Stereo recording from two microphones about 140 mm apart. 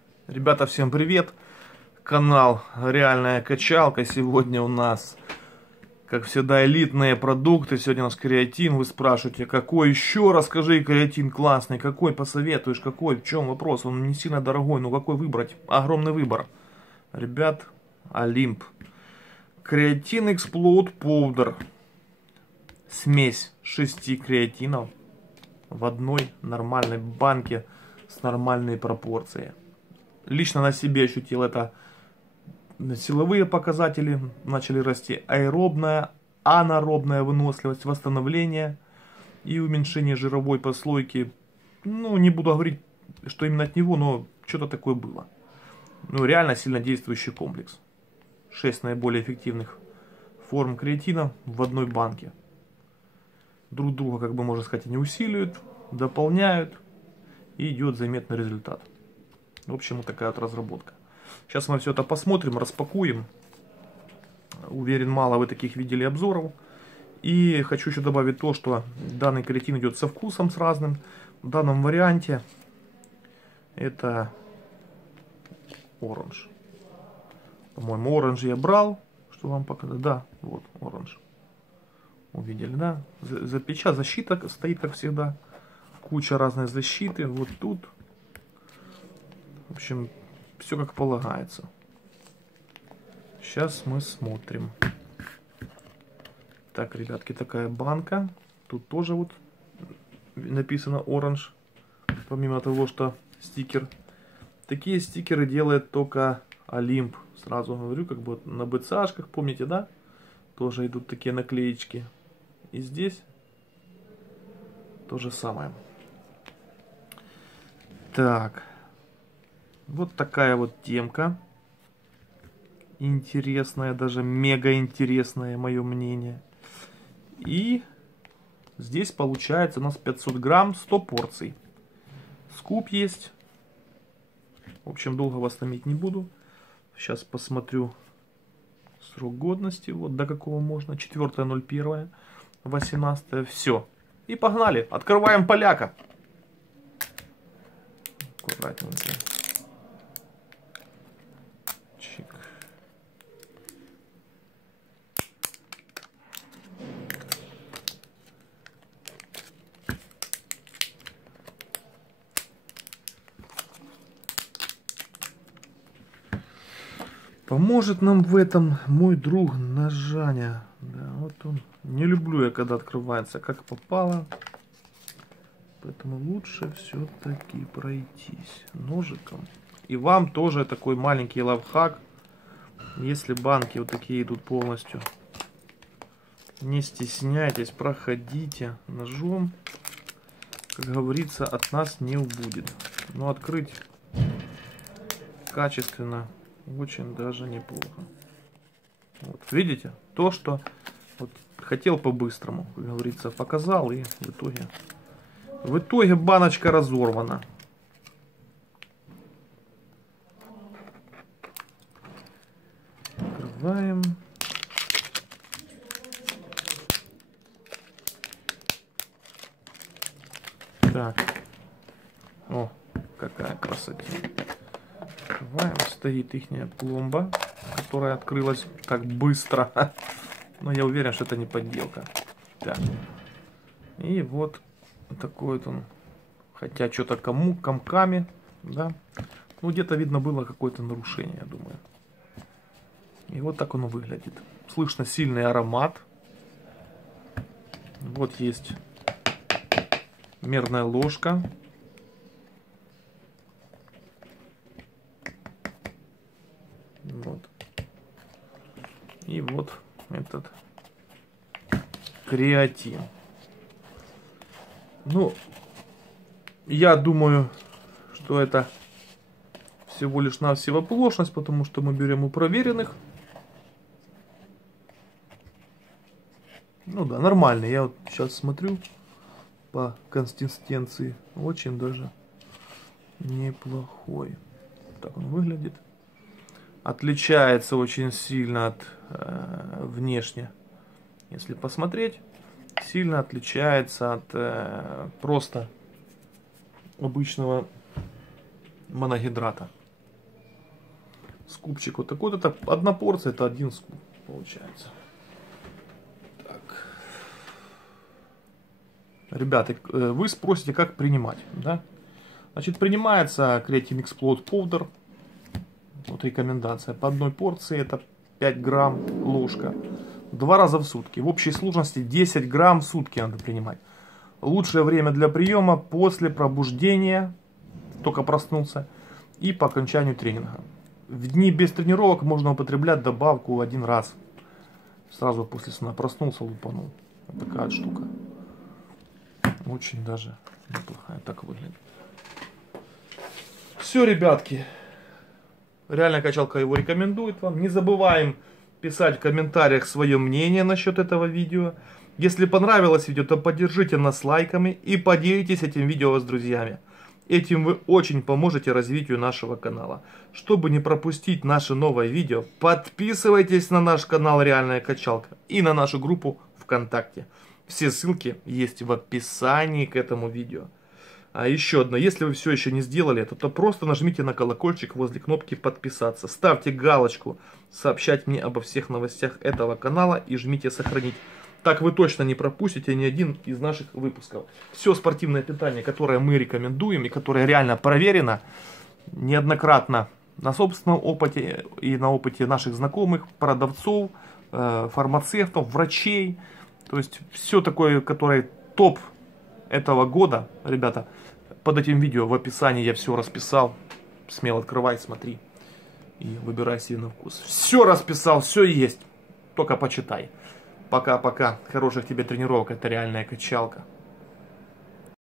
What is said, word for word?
Ребята, всем привет! Канал Реальная Качалка. Сегодня у нас, как всегда, элитные продукты. Сегодня у нас креатин. Вы спрашиваете, какой еще? Расскажи, креатин классный. Какой посоветуешь? Какой? В чем вопрос? Он не сильно дорогой, но какой выбрать? Огромный выбор. Ребят, Олимп. Креатин Explode Powder. Смесь шести креатинов в одной нормальной банке с нормальной пропорцией. Лично на себе ощутил это. Силовые показатели начали расти. Аэробная, анаэробная выносливость, восстановление и уменьшение жировой прослойки. Ну, не буду говорить, что именно от него, но что-то такое было. Ну, реально сильно действующий комплекс. шесть наиболее эффективных форм креатина в одной банке. Друг друга, как бы можно сказать, они усиливают, дополняют, и идет заметный результат. В общем, вот такая вот разработка. Сейчас мы все это посмотрим, распакуем. Уверен, мало вы таких видели обзоров. И хочу еще добавить то, что данный креатин идет со вкусом, с разным. В данном варианте это оранж. По-моему, оранж я брал. Что вам показать? Да, вот оранж. Увидели, да? Запечат, защита стоит, как всегда. Куча разной защиты. Вот тут. В общем, все как полагается. Сейчас мы смотрим. Так, ребятки, такая банка. Тут тоже вот написано оранж. Помимо того, что стикер. Такие стикеры делает только Олимп. Сразу говорю, как бы на БЦАшках, помните, да? Тоже идут такие наклеечки. И здесь то же самое. Так. Вот такая вот темка. Интересная, даже мега интересная, мое мнение. И здесь получается у нас пятьсот грамм, сто порций. Скуп есть. В общем, долго вас томить не буду. Сейчас посмотрю срок годности. Вот до какого можно. четвёртое ноль первое. восемнадцатое. Все. И погнали. Открываем поляка. Аккуратненько. Чик. Поможет нам в этом мой друг Нажаня. Да, вот он. Не люблю я, когда открывается как попало. Поэтому лучше все-таки пройтись ножиком. И вам тоже такой маленький лайфхак. Если банки вот такие идут полностью, не стесняйтесь, проходите ножом. Как говорится, от нас не убудет. Но открыть качественно очень даже неплохо. Вот, видите? То, что вот хотел по-быстрому, как говорится, показал, и в итоге в итоге баночка разорвана. Открываем. Так. О, какая красота. Открываем. Стоит ихняя пломба, которая открылась так быстро. Но я уверен, что это не подделка. Так. И вот такой вот он. Хотя что-то кому комками, да. Ну где-то видно было какое-то нарушение, я думаю. И вот так оно выглядит. Слышно сильный аромат. Вот есть мерная ложка. Вот. И вот этот креатин. Ну, я думаю, что это всего лишь навсего оплошность, потому что мы берем у проверенных. Ну да, нормально. Я вот сейчас смотрю по консистенции. Очень даже неплохой. Так он выглядит. Отличается очень сильно от э, внешне. Если посмотреть, сильно отличается от э, просто обычного моногидрата. Скупчик вот такой. Вот это одна порция, это один скуп получается. Так. Ребята, вы спросите, как принимать, да? Значит, принимается Creatine Explode Powder. Вот рекомендация. По одной порции это пять грамм ложка. Два раза в сутки. В общей сложности десять грамм в сутки надо принимать. Лучшее время для приема после пробуждения, только проснулся, и по окончанию тренинга. В дни без тренировок можно употреблять добавку один раз. Сразу после сна проснулся, лупанул. Вот такая штука. Очень даже неплохая. Так выглядит. Все, ребятки. Реальная качалка его рекомендует вам. Не забываем писать в комментариях свое мнение насчет этого видео. Если понравилось видео, то поддержите нас лайками и поделитесь этим видео с друзьями. Этим вы очень поможете развитию нашего канала. Чтобы не пропустить наше новое видео, подписывайтесь на наш канал Реальная Качалка и на нашу группу ВКонтакте. Все ссылки есть в описании к этому видео. А еще одно, если вы все еще не сделали это, то просто нажмите на колокольчик возле кнопки подписаться. Ставьте галочку сообщать мне обо всех новостях этого канала и жмите сохранить. Так вы точно не пропустите ни один из наших выпусков. Все спортивное питание, которое мы рекомендуем и которое реально проверено неоднократно на собственном опыте и на опыте наших знакомых, продавцов, фармацевтов, врачей. То есть все такое, которое топ этого года, ребята, под этим видео в описании я все расписал. Смело открывай, смотри и выбирай себе на вкус. Все расписал, все есть. Только почитай. Пока-пока. Хороших тебе тренировок. Это Реальная Качалка.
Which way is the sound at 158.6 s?
Centre (ahead or behind).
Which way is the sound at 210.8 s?
10° left (ahead or behind).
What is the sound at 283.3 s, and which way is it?
Speech, 25° left (ahead or behind).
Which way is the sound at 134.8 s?
15° left (ahead or behind).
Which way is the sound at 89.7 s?
15° left (ahead or behind).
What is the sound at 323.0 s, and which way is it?
Speech, 20° left (ahead or behind).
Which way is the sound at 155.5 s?
Centre (ahead or behind).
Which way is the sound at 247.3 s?
10° left (ahead or behind).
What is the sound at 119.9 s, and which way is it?
Speech, 20° left (ahead or behind).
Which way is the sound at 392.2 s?
20° left (ahead or behind).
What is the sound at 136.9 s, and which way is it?
Speech, 15° left (ahead or behind).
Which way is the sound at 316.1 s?
35° left (ahead or behind).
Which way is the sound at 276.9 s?
25° left (ahead or behind).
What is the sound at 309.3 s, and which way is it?
Speech, 25° left (ahead or behind).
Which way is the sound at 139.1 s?
15° left (ahead or behind).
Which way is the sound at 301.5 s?
25° left (ahead or behind).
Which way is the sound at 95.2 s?
5° left (ahead or behind).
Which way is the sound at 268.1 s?
20° left (ahead or behind).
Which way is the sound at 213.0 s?
10° left (ahead or behind).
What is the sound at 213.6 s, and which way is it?
Crumpling, 10° left (ahead or behind).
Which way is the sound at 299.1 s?
5° left (ahead or behind).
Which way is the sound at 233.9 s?
10° left (ahead or behind).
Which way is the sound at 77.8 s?
20° left (ahead or behind).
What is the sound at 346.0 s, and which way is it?
Speech, centre (ahead or behind).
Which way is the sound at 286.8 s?
15° left (ahead or behind).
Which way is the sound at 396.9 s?
15° left (ahead or behind).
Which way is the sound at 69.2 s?
15° left (ahead or behind).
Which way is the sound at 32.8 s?
25° left (ahead or behind).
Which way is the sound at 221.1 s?
15° right (ahead or behind).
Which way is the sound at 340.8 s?
15° left (ahead or behind).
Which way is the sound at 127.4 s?
10° left (ahead or behind).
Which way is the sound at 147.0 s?
5° left (ahead or behind).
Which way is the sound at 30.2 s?
10° left (ahead or behind).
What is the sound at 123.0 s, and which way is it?
Speech, 15° left (ahead or behind).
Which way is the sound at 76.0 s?
20° left (ahead or behind).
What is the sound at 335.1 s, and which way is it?
Speech, 25° left (ahead or behind).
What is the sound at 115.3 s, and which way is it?
Speech, 20° left (ahead or behind).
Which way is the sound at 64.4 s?
15° left (ahead or behind).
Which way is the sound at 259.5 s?
15° left (ahead or behind).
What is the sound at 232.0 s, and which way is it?
Speech, 25° left (ahead or behind).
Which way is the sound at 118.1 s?
10° left (ahead or behind).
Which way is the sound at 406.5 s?
20° left (ahead or behind).